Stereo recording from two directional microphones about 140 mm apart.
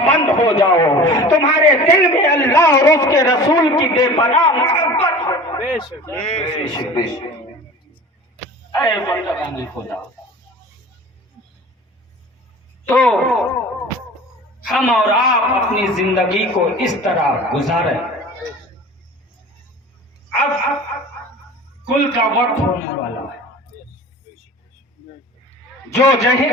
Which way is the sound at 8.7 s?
30° left (ahead or behind).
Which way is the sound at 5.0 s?
30° left (ahead or behind).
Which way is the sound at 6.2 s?
45° left (ahead or behind).